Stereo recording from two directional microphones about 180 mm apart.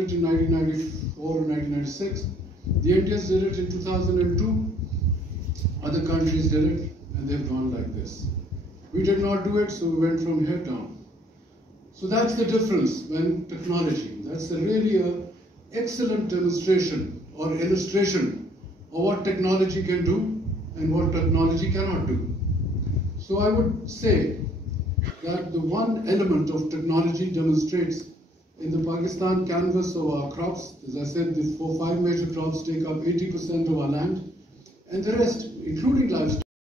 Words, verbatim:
in nineteen ninety-four and nineteen ninety-six. The Indians did it in two thousand two. Other countries did it, and they've gone like this. We did not do it, so we went from here down. So that's the difference when technology. That's a really a excellent demonstration or illustration of what technology can do and what technology cannot do. So I would say that the one element of technology demonstrates in the Pakistan canvas of our crops. As I said, the four, five major crops take up eighty percent of our land, and the rest, including livestock,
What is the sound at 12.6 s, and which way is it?
A man's voice, 15° right (ahead or behind).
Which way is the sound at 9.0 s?
15° right (ahead or behind).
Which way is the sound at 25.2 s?
20° right (ahead or behind).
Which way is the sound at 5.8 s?
15° right (ahead or behind).